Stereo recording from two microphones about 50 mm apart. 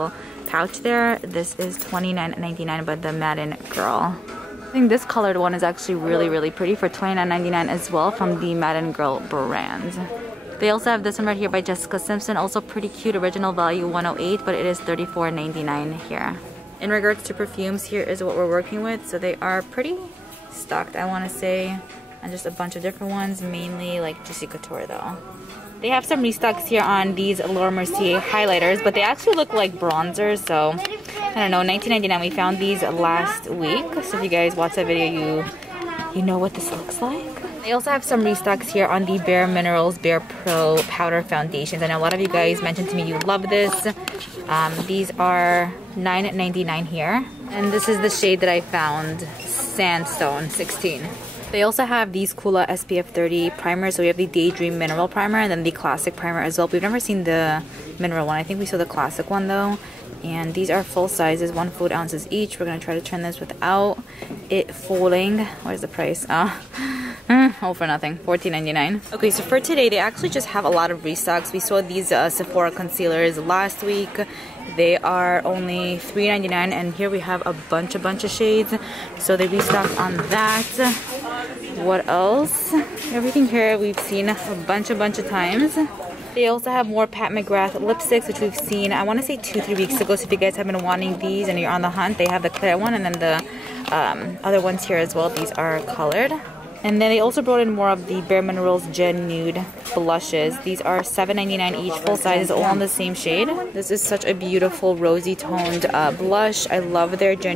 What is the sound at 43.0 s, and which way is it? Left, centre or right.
A woman's voice, centre.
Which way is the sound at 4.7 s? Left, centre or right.
Centre.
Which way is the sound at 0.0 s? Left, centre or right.
Centre.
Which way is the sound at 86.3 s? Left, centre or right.
Centre.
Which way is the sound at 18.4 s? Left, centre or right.
Centre.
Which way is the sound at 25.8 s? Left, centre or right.
Centre.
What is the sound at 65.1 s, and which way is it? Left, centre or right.
Speech, centre.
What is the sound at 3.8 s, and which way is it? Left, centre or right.
Speech, right.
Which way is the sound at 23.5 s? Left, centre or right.
Centre.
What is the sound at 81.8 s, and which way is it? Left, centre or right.
Speech, centre.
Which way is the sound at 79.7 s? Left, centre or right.
Right.